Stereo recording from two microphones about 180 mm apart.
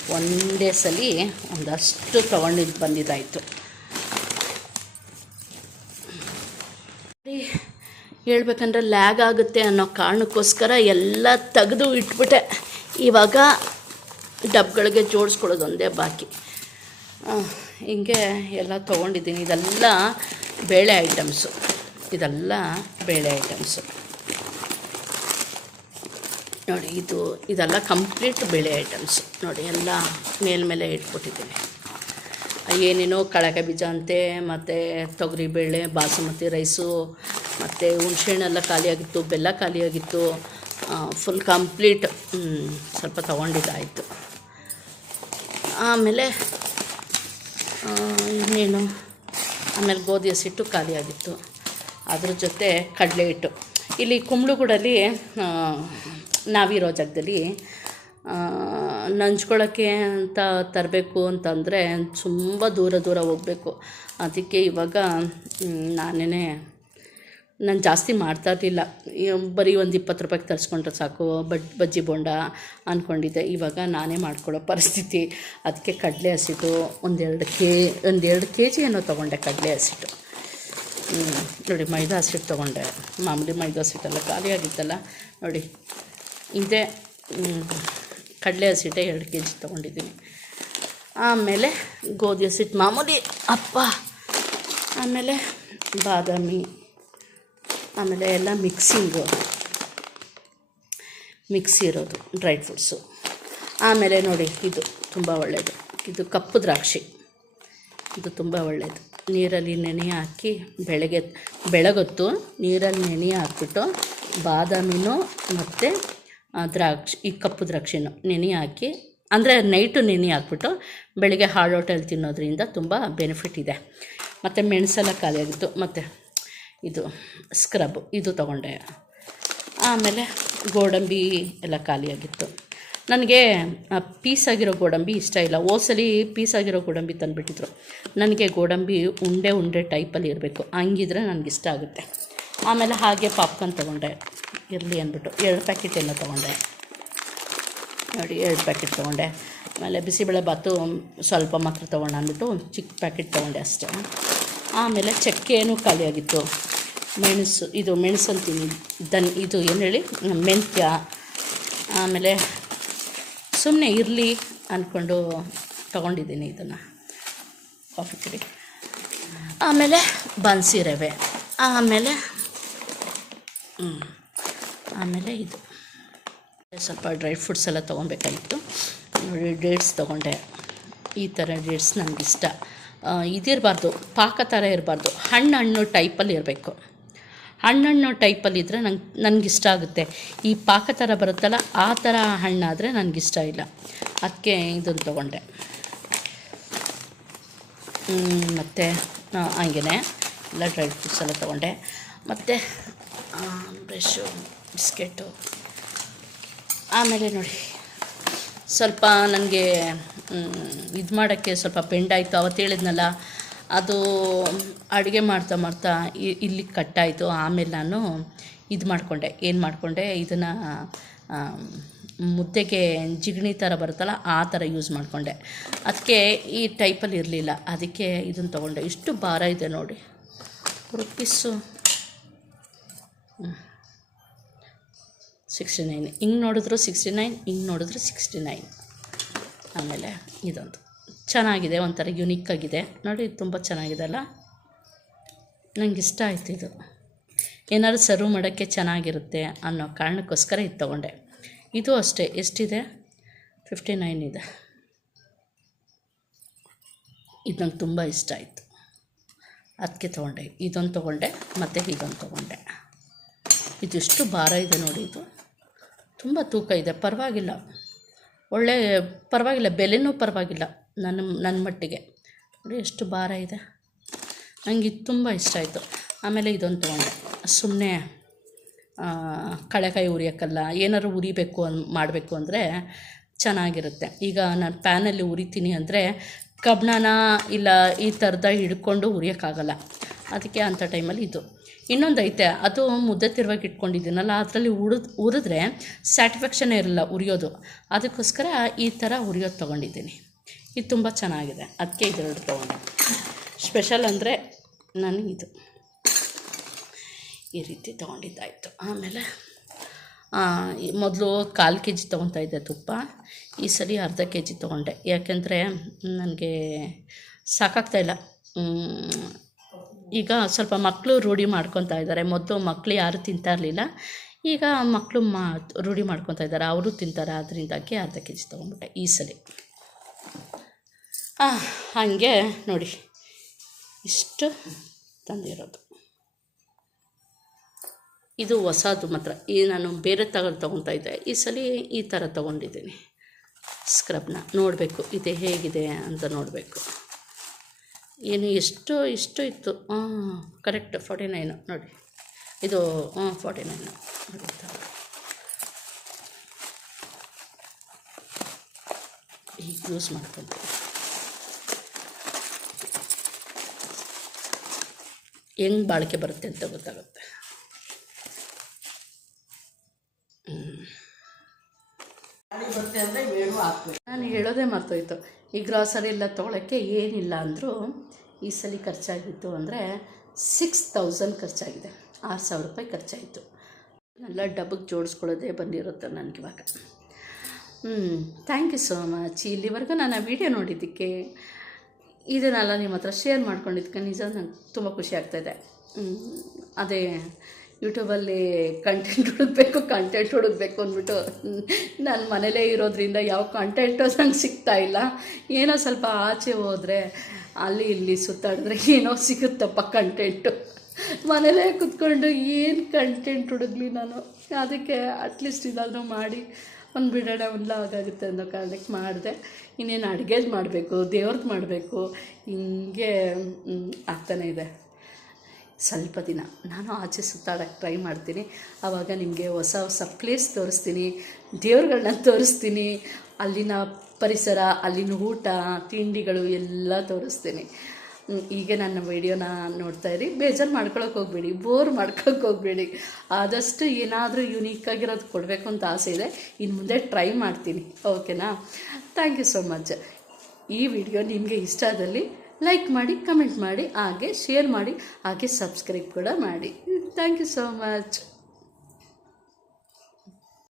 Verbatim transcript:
ಒಂದೇ ಸಲ ಒಂದಷ್ಟು ತೊಗೊಂಡಿದ್ದು ಬಂದಿದ್ದಾಯಿತು. ಹೇಳ್ಬೇಕಂದ್ರೆ ಲ್ಯಾಗ್ ಆಗುತ್ತೆ ಅನ್ನೋ ಕಾರಣಕ್ಕೋಸ್ಕರ ಎಲ್ಲ ತೆಗೆದು ಇಟ್ಬಿಟ್ಟೆ. ಇವಾಗ ಡಬ್ಗಳಿಗೆ ಜೋಡಿಸ್ಕೊಳ್ಳೋದು ಒಂದೇ ಬಾಕಿ. ಹಿಂಗೆ ಎಲ್ಲ ತೊಗೊಂಡಿದ್ದೀನಿ. ಇದೆಲ್ಲ ಬೇಳೆ ಐಟಮ್ಸು, ಇದೆಲ್ಲ ಬೇಳೆ ಐಟಮ್ಸು ನೋಡಿ. ಇದು ಇದೆಲ್ಲ ಕಂಪ್ಲೀಟ್ ಬೇಳೆ ಐಟಮ್ಸು ನೋಡಿ. ಎಲ್ಲ ಮೇಲ್ಮೇಲೆ ಇಟ್ಬಿಟ್ಟಿದ್ದೀನಿ. ಏನೇನೋ ಕಳಗೆ ಬೀಜ ಅಂತೆ, ಮತ್ತು ತೊಗರಿಬೇಳೆ, ಬಾಸುಮತಿ ರೈಸು, ಮತ್ತು ಹುಣ್ಸೆಹಣ್ಣೆಲ್ಲ ಖಾಲಿಯಾಗಿತ್ತು, ಬೆಲ್ಲ ಖಾಲಿಯಾಗಿತ್ತು. ಫುಲ್ ಕಂಪ್ಲೀಟ್ ಸ್ವಲ್ಪ ತೊಗೊಂಡಿದ್ದಾಯಿತು. ಆಮೇಲೆ ಇನ್ನೇನು ಆಮೇಲೆ ಗೋಧಿ ಹಸಿಟ್ಟು ಖಾಲಿಯಾಗಿತ್ತು. ಅದ್ರ ಜೊತೆ ಕಡಲೆ ಹಿಟ್ಟು. ಇಲ್ಲಿ ಕುಂಬ್ಳಗೂಡಲ್ಲಿ ನಾವಿರೋ ಜಾಗದಲ್ಲಿ ನಂಚ್ಕೊಳ್ಳೋಕ್ಕೆ ಅಂತ ತರಬೇಕು ಅಂತಂದರೆ ತುಂಬ ದೂರ ದೂರ ಹೋಗಬೇಕು. ಅದಕ್ಕೆ ಇವಾಗ ನಾನೇ ನಾನು ಜಾಸ್ತಿ ಮಾಡ್ತಾ ಇರಲಿಲ್ಲ. ಬರೀ ಒಂದು ಇಪ್ಪತ್ತು ರೂಪಾಯಿಗೆ ತರಿಸ್ಕೊಂಡ್ರೆ ಸಾಕು ಬಡ್ ಬಜ್ಜಿ ಬೋಂಡ ಅಂದ್ಕೊಂಡಿದ್ದೆ. ಇವಾಗ ನಾನೇ ಮಾಡ್ಕೊಳ್ಳೋ ಪರಿಸ್ಥಿತಿ. ಅದಕ್ಕೆ ಕಡಲೆ ಹಸಿಟ್ಟು ಒಂದೆರಡು ಕೆ ಒಂದೆರಡು ಕೆ ಜಿ ಏನೋ ತೊಗೊಂಡೆ ಕಡಲೆ ಹಸಿಟ್ಟು. ನೋಡಿ, ಮೈದಾ ಹಸಿಟ್ಟು ತೊಗೊಂಡೆ. ಮಾಮೂಲಿ ಮೈದಾ ಹಸಿಟ್ಟೆಲ್ಲ ಖಾಲಿಯಾಗಿತ್ತಲ್ಲ ನೋಡಿ. ಇದೇ ಕಡಲೆ ಹಸಿಟ್ಟೆ ಎರಡು ಕೆ ಜಿ ತೊಗೊಂಡಿದ್ದೀನಿ. ಆಮೇಲೆ ಗೋಧಿ ಹಸಿಟ್ಟು ಮಾಮೂಲಿ ಅಪ್ಪ, ಆಮೇಲೆ ಬಾದಾಮಿ, ಆಮೇಲೆ ಎಲ್ಲ ಮಿಕ್ಸಿಂಗು ಮಿಕ್ಸಿ ಇರೋದು ಡ್ರೈ ಫ್ರೂಟ್ಸು. ಆಮೇಲೆ ನೋಡಿ, ಇದು ತುಂಬ ಒಳ್ಳೆಯದು. ಇದು ಕಪ್ಪು ದ್ರಾಕ್ಷಿ. ಇದು ತುಂಬ ಒಳ್ಳೆಯದು. ನೀರಲ್ಲಿ ನೆನೆ ಹಾಕಿ ಬೆಳಗ್ಗೆ ಬೆಳಗೊತ್ತು ನೀರಲ್ಲಿ ನೆನೆ ಹಾಕ್ಬಿಟ್ಟು ಬಾದಾಮಿನೂ ಮತ್ತು ದ್ರಾಕ್ಷಿ, ಈ ಕಪ್ಪು ದ್ರಾಕ್ಷಿನೂ ನೆನೆ ಹಾಕಿ, ಅಂದರೆ ನೈಟು ನೆನೆ ಹಾಕ್ಬಿಟ್ಟು ಬೆಳಗ್ಗೆ ಹಾರ್ಡ್ ಹೋಟೆಲ್ ತಿನ್ನೋದ್ರಿಂದ ತುಂಬ ಬೆನಿಫಿಟ್ ಇದೆ. ಮತ್ತು ಮೆಣಸೆಲ್ಲ ಖಾಲಿಯಾಗಿತ್ತು. ಮತ್ತು ಇದು ಸ್ಕ್ರಬ್ ಇದು ತೊಗೊಂಡೆ. ಆಮೇಲೆ ಗೋಡಂಬಿ ಎಲ್ಲ ಖಾಲಿಯಾಗಿತ್ತು. ನನಗೆ ಪೀಸಾಗಿರೋ ಗೋಡಂಬಿ ಇಷ್ಟ ಇಲ್ಲ. ಓಸಲಿ ಪೀಸಾಗಿರೋ ಗೋಡಂಬಿ ತಂದುಬಿಟ್ಟಿದ್ರು. ನನಗೆ ಗೋಡಂಬಿ ಉಂಡೆ ಉಂಡೆ ಟೈಪಲ್ಲಿ ಇರಬೇಕು, ಹಂಗಿದ್ರೆ ನನಗಿಷ್ಟ ಆಗುತ್ತೆ. ಆಮೇಲೆ ಹಾಗೆ ಪಾಪ್ಕಾರ್ನ್ ತೊಗೊಂಡೆ, ಇರಲಿ ಅಂದ್ಬಿಟ್ಟು ಎರಡು ಪ್ಯಾಕೆಟ್ ಎಲ್ಲ ತೊಗೊಂಡೆ ನೋಡಿ. ಎರಡು ಪ್ಯಾಕೆಟ್ ತೊಗೊಂಡೆ. ಆಮೇಲೆ ಬಿಸಿಬೇಳೆ ಬಾತು ಸ್ವಲ್ಪ ಮಾತ್ರ ತೊಗೊಂಡೆ ಅಂದ್ಬಿಟ್ಟು ಒಂದು ಚಿಕ್ಕ ಪ್ಯಾಕೆಟ್ ತೊಗೊಂಡೆ ಅಷ್ಟೇ. ಆಮೇಲೆ ಚಕ್ಕೆನೂ ಖಾಲಿಯಾಗಿತ್ತು. ಮೆಣಸು, ಇದು ಮೆಣಸು ಅಂತೀನಿ, ದನ್ ಇದು ಏನು ಹೇಳಿ ಮೆಂತ್ಯ. ಆಮೇಲೆ ಸುಮ್ಮನೆ ಇರಲಿ ಅಂದ್ಕೊಂಡು ತೊಗೊಂಡಿದ್ದೀನಿ ಇದನ್ನು, ಕಾಫಿ ಪುಡಿ. ಆಮೇಲೆ ಬನ್ಸಿ ರವೆ. ಆಮೇಲೆ ಆಮೇಲೆ ಇದು ಸ್ವಲ್ಪ ಡ್ರೈ ಫ್ರೂಟ್ಸ್ ಎಲ್ಲ ತೊಗೊಬೇಕಾಗಿತ್ತು ನೋಡಿ. ಡೇಟ್ಸ್ ತೊಗೊಂಡೆ. ಈ ಥರ ಡೇಟ್ಸ್ ನನಗಿಷ್ಟ. ಇದಿರಬಾರ್ದು, ಪಾಕ ಥರ ಇರಬಾರ್ದು, ಹಣ್ಣು ಹಣ್ಣು ಟೈಪಲ್ಲಿ ಇರಬೇಕು. ಹಣ್ಣು ಟೈಪಲ್ಲಿದ್ದರೆ ನಂಗೆ ನನಗಿಷ್ಟ ಆಗುತ್ತೆ. ಈ ಪಾಕ ಥರ ಬರುತ್ತಲ್ಲ ಆ ಥರ ಹಣ್ಣಾದರೆ ನನಗಿಷ್ಟ ಇಲ್ಲ. ಅದಕ್ಕೆ ಇದನ್ನು ತೊಗೊಂಡೆ. ಮತ್ತು ಹಂಗೇ ಎಲ್ಲ ಡ್ರೈ ಫ್ರೂಟ್ಸ್ ಎಲ್ಲ ತೊಗೊಂಡೆ. ಮತ್ತು ಬ್ರಷು, ಬಿಸ್ಕೆಟು. ಆಮೇಲೆ ನೋಡಿ, ಸ್ವಲ್ಪ ನನಗೆ ಇದು ಮಾಡೋಕ್ಕೆ ಸ್ವಲ್ಪ ಬೆಂಡಾಯಿತು. ಅವತ್ತು ಹೇಳಿದ್ನಲ್ಲ, ಅದು ಅಡುಗೆ ಮಾಡ್ತಾ ಮಾಡ್ತಾ ಇಲ್ಲಿ ಕಟ್ಟಾಯಿತು. ಆಮೇಲೆ ನಾನು ಇದು ಮಾಡಿಕೊಂಡೆ. ಏನು ಮಾಡಿಕೊಂಡೆ, ಇದನ್ನು ಮುದ್ದೆಗೆ ಜಿಗಣಿ ಥರ ಬರುತ್ತಲ್ಲ ಆ ಥರ ಯೂಸ್ ಮಾಡಿಕೊಂಡೆ. ಅದಕ್ಕೆ ಈ ಟೈಪಲ್ಲಿ ಇರಲಿಲ್ಲ, ಅದಕ್ಕೆ ಇದನ್ನು ತೊಗೊಂಡೆ. ಇಷ್ಟು ಭಾರ ಇದೆ ನೋಡಿ, ರುಪೀಸು. ಸಿಕ್ಸ್ಟಿ ನೈನ್ ಹಿಂಗೆ ನೋಡಿದ್ರು ಸಿಕ್ಸ್ಟಿ ನೈನ್ ಹಿಂಗೆ ನೋಡಿದ್ರು ಸಿಕ್ಸ್ಟಿ ನೈನ್ ಆಮೇಲೆ ಇದೊಂದು ಚೆನ್ನಾಗಿದೆ, ಒಂಥರ ಯುನಿಕ್ಕಾಗಿದೆ ನೋಡಿ, ತುಂಬ ಚೆನ್ನಾಗಿದೆ ಅಲ್ಲ, ನನಗೆ ಇಷ್ಟ ಆಯಿತು ಇದು. ಏನಾದ್ರು ಸರ್ವ್ ಮಾಡೋಕ್ಕೆ ಚೆನ್ನಾಗಿರುತ್ತೆ ಅನ್ನೋ ಕಾರಣಕ್ಕೋಸ್ಕರ ಇದು ತೊಗೊಂಡೆ. ಇದು ಅಷ್ಟೇ, ಎಷ್ಟಿದೆ? ಫಿಫ್ಟಿ ನೈನ್ ಇದೆ. ಇದು ನಂಗೆ ತುಂಬ ಇಷ್ಟ ಆಯಿತು, ಅದಕ್ಕೆ ತೊಗೊಂಡೆ. ಇದೊಂದು ತೊಗೊಂಡೆ ಮತ್ತು ಇದೊಂದು ತೊಗೊಂಡೆ. ಇದಿಷ್ಟು ಭಾರ ಇದೆ ನೋಡಿ, ಇದು ತುಂಬ ತೂಕ ಇದೆ, ಪರವಾಗಿಲ್ಲ, ಒಳ್ಳೆ ಪರವಾಗಿಲ್ಲ, ಬೆಲೆನೂ ಪರವಾಗಿಲ್ಲ ನನ್ನ ನನ್ನ ಮಟ್ಟಿಗೆ. ನೋಡಿ ಎಷ್ಟು ಭಾರ ಇದೆ, ನನಗೆ ಇದು ತುಂಬ ಇಷ್ಟ ಆಯಿತು. ಆಮೇಲೆ ಇದೊಂದು ತೊಗೊಂಡೆ, ಸುಮ್ಮನೆ ಕಳೆಕಾಯಿ ಉರಿಯೋಕ್ಕಲ್ಲ, ಏನಾದ್ರು ಉರಿಬೇಕು ಅನ್ ಮಾಡಬೇಕು ಅಂದರೆ ಚೆನ್ನಾಗಿರುತ್ತೆ. ಈಗ ನಾನು ಪ್ಯಾನಲ್ಲಿ ಉರಿತೀನಿ ಅಂದರೆ ಕಬ್ಬಣನ ಇಲ್ಲ ಈ ಥರದ ಹಿಡ್ಕೊಂಡು ಉರಿಯೋಕ್ಕಾಗಲ್ಲ, ಅದಕ್ಕೆ ಅಂಥ ಟೈಮಲ್ಲಿ ಇದು. ಇನ್ನೊಂದು ಐತೆ, ಅದು ಮುದ್ದೆ ತಿರುವಾಗಿ ಇಟ್ಕೊಂಡಿದ್ದೀನಲ್ಲ, ಅದರಲ್ಲಿ ಉರಿದ್ ಉರಿದ್ರೆ ಸ್ಯಾಟಿಸ್ಫ್ಯಾಕ್ಷನೇ ಇರಲ್ಲ ಉರಿಯೋದು, ಅದಕ್ಕೋಸ್ಕರ ಈ ಥರ ಉರಿಯೋದು ತೊಗೊಂಡಿದ್ದೀನಿ. ಇದು ತುಂಬ ಚೆನ್ನಾಗಿದೆ, ಅದಕ್ಕೆ ಇದೆರಡು ತೊಗೊಂಡೆ. ಸ್ಪೆಷಲ್ ಅಂದರೆ ನಾನು ಇದು ಈ ರೀತಿ ತೊಗೊಂಡಿದ್ದಾಯಿತು. ಆಮೇಲೆ ಮೊದಲು ಕಾಲು ಕೆ ಜಿ ತೊಗೊತಾಯಿದ್ದೆ ತುಪ್ಪ, ಈ ಸಲ ಅರ್ಧ ಕೆ ಜಿ ತೊಗೊಂಡೆ. ಯಾಕೆಂದರೆ ನನಗೆ ಸಾಕಾಗ್ತಾಯಿಲ್ಲ. ಈಗ ಸ್ವಲ್ಪ ಮಕ್ಕಳು ರೂಢಿ ಮಾಡ್ಕೊತಾ ಇದ್ದಾರೆ. ಮೊದಲು ಮಕ್ಕಳು ಯಾರು ತಿಂತಾ ಇರಲಿಲ್ಲ, ಈಗ ಮಕ್ಕಳು ಮಾ ರೂಢಿ ಮಾಡ್ಕೊತಾ ಇದ್ದಾರೆ, ಅವರು ತಿಂತಾರೆ. ಅದರಿಂದಾಗಿ ಅರ್ಧ ಕೆ ಜಿ ತೊಗೊಂಡ್ಬಿಟ್ಟೆ ಈ ಸಲ. ಹಾಗೆ ನೋಡಿ ಇಷ್ಟು ತಂದಿರೋದು. ಇದು ಹೊಸದು ಮಾತ್ರ, ಈ ನಾನು ಬೇರೆ ತಗೊಂಡು ತೊಗೊತಾ ಇದ್ದೆ, ಈ ಸಲ ಈ ಥರ ತೊಗೊಂಡಿದ್ದೀನಿ ಸ್ಕ್ರಬ್ನ. ನೋಡಬೇಕು ಇದು ಹೇಗಿದೆ ಅಂತ ನೋಡಬೇಕು. ಏನು ಎಷ್ಟು ಇಷ್ಟು ಇತ್ತು, ಹಾಂ ಕರೆಕ್ಟ್ ಫಾರ್ಟಿ ನೈನು ನೋಡಿ, ಇದು ಹಾಂ ಫಾರ್ಟಿ ನೈನು ಈಗ ಯೂಸ್ ಮಾಡ್ಕೊಳ್ತೀನಿ. ಹೆಂಗೆ ಬಾಳಿಕೆ ಬರುತ್ತೆ ಅಂತ ಗೊತ್ತಾಗುತ್ತೆ. ನಾನು ಹೇಳೋದೇ ಮರ್ತೋಯ್ತು, ಈ ಗ್ರಾಸರಿ ಎಲ್ಲ ತೊಗೊಳಕ್ಕೆ ಏನಿಲ್ಲ ಅಂದರೂ ಈ ಸಲ ಖರ್ಚಾಗಿತ್ತು ಅಂದರೆ ಸಿಕ್ಸ್ ತೌಸಂಡ್ ಖರ್ಚಾಗಿದೆ. ಆರು ಸಾವಿರ ರೂಪಾಯಿ ಖರ್ಚಾಯಿತು. ಎಲ್ಲ ಡಬ್ಬಕ್ಕೆ ಜೋಡಿಸ್ಕೊಳ್ಳೋದೇ ಬಂದಿರುತ್ತೆ ನನಗಿವಾಗ. ಹ್ಞೂ ಥ್ಯಾಂಕ್ ಯು ಸೋ ಮಚ್. ಇಲ್ಲಿವರೆಗೂ ನಾನು ಆ ವಿಡಿಯೋ ನೋಡಿದ್ದಕ್ಕೆ, ಇದನ್ನೆಲ್ಲ ನಿಮ್ಮ ಹತ್ರ ಶೇರ್ ಮಾಡ್ಕೊಂಡಿದ್ದಕ್ಕೆ ನಿಜ ನಂಗೆ ತುಂಬ ಖುಷಿ ಆಗ್ತಾಯಿದೆ. ಅದೇ ಯೂಟ್ಯೂಬಲ್ಲಿ ಕಂಟೆಂಟ್ ಹುಡುಕಬೇಕು ಕಂಟೆಂಟ್ ಹುಡುಕಬೇಕು ಅಂದ್ಬಿಟ್ಟು ನಾನು ಮನೇಲೇ ಇರೋದ್ರಿಂದ ಯಾವ ಕಂಟೆಂಟು ನಂಗೆ ಸಿಗ್ತಾಯಿಲ್ಲ. ಏನೋ ಸ್ವಲ್ಪ ಆಚೆ ಹೋದರೆ ಅಲ್ಲಿ ಇಲ್ಲಿ ಸುತ್ತಾಡಿದ್ರೆ ಏನೋ ಸಿಗುತ್ತಪ್ಪ ಕಂಟೆಂಟು. ಮನೇಲೇ ಕೂತ್ಕೊಂಡು ಏನು ಕಂಟೆಂಟ್ ಹುಡುಗಲಿ ನಾನು, ಅದಕ್ಕೆ ಅಟ್ಲೀಸ್ಟ್ ಇದಾದರೂ ಮಾಡಿ ಒಂದು ಬಿಡೋಣ ಒಂದು ಆಗುತ್ತೆ ಅನ್ನೋ ಕಾರಣಕ್ಕೆ ಮಾಡಿದೆ. ಇನ್ನೇನು ಅಡುಗೆದು ಮಾಡಬೇಕು, ದೇವ್ರದ್ದು ಮಾಡಬೇಕು, ಹಿಂಗೆ ಆಗ್ತಾನೇ ಇದೆ. ಸ್ವಲ್ಪ ದಿನ ನಾನು ಆಚೆ ಸುತ್ತಾಡೋಕ್ಕೆ ಟ್ರೈ ಮಾಡ್ತೀನಿ. ಆವಾಗ ನಿಮಗೆ ಹೊಸ ಹೊಸ ಪ್ಲೇಸ್ ತೋರಿಸ್ತೀನಿ, ದೇವ್ರುಗಳನ್ನ ತೋರಿಸ್ತೀನಿ, ಅಲ್ಲಿನ ಪರಿಸರ, ಅಲ್ಲಿನ ಊಟ ತಿಂಡಿಗಳು ಎಲ್ಲ ತೋರಿಸ್ತೀನಿ. ಹೀಗೆ ನನ್ನ ವೀಡಿಯೋನ ನೋಡ್ತಾಯಿರಿ, ಬೇಜಾರು ಮಾಡ್ಕೊಳಕ್ಕೆ ಹೋಗಬೇಡಿ, ಬೋರ್ ಮಾಡ್ಕೊಳಕ್ಕೆ ಹೋಗಬೇಡಿ. ಆದಷ್ಟು ಏನಾದರೂ ಯುನೀಕಾಗಿರೋದು ಕೊಡಬೇಕು ಅಂತ ಆಸೆ ಇದೆ, ಇನ್ನು ಮುಂದೆ ಟ್ರೈ ಮಾಡ್ತೀನಿ. ಓಕೆನಾ? Thank you so much. ಈ ವಿಡಿಯೋ ನಿಮಗೆ ಇಷ್ಟ ಆದಲ್ಲಿ ಲೈಕ್ ಮಾಡಿ, ಕಮೆಂಟ್ ಮಾಡಿ, ಹಾಗೆ ಶೇರ್ ಮಾಡಿ, ಹಾಗೆ ಸಬ್ಸ್ಕ್ರೈಬ್ ಕೂಡ ಮಾಡಿ. Thank you so much.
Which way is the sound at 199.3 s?
5° right (ahead or behind).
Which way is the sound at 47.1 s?
70° right (ahead or behind).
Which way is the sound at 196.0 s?
45° right (ahead or behind).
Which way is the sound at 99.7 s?
15° right (ahead or behind).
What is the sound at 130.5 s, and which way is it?
Crumpling, 10° right (ahead or behind).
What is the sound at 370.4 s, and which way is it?
Grunt, centre (ahead or behind).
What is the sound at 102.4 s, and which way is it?
Speech, 15° right (ahead or behind).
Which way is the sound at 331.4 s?
Centre (ahead or behind).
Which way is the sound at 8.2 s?
Centre (ahead or behind).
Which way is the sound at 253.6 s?
Centre (ahead or behind).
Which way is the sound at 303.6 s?
5° right (ahead or behind).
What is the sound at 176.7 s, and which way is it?
Speech, centre (ahead or behind).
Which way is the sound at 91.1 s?
10° right (ahead or behind).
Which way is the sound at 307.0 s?
Centre (ahead or behind).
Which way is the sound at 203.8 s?
5° right (ahead or behind).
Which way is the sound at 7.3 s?
5° right (ahead or behind).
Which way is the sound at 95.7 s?
20° right (ahead or behind).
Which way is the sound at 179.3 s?
Centre (ahead or behind).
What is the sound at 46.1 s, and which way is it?
A woman's voice, centre (ahead or behind).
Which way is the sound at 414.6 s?
15° right (ahead or behind).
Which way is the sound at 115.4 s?
10° right (ahead or behind).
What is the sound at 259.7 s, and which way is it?
Speech, centre (ahead or behind).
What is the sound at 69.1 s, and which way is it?
Speech, 15° right (ahead or behind).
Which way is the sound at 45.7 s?
Centre (ahead or behind).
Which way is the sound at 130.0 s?
Centre (ahead or behind).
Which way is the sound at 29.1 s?
5° left (ahead or behind).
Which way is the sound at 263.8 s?
Centre (ahead or behind).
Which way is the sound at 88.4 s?
Centre (ahead or behind).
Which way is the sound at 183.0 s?
Centre (ahead or behind).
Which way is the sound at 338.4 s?
5° right (ahead or behind).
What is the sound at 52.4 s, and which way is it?
A woman's voice, 5° right (ahead or behind).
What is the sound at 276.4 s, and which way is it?
A woman's voice, centre (ahead or behind).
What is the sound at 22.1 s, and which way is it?
A woman's voice, centre (ahead or behind).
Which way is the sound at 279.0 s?
Centre (ahead or behind).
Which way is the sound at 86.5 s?
5° right (ahead or behind).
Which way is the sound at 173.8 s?
5° left (ahead or behind).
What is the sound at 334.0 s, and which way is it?
Speech, 5° right (ahead or behind).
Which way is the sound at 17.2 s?
Centre (ahead or behind).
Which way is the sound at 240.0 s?
Centre (ahead or behind).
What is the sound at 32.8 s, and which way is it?
Speech, centre (ahead or behind).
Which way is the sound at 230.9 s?
5° left (ahead or behind).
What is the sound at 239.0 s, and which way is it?
Dishes, centre (ahead or behind).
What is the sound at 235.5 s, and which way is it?
A woman's voice, 10° right (ahead or behind).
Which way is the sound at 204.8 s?
Centre (ahead or behind).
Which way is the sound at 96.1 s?
10° right (ahead or behind).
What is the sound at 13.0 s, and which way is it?
A woman's voice, 5° left (ahead or behind).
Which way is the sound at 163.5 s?
Centre (ahead or behind).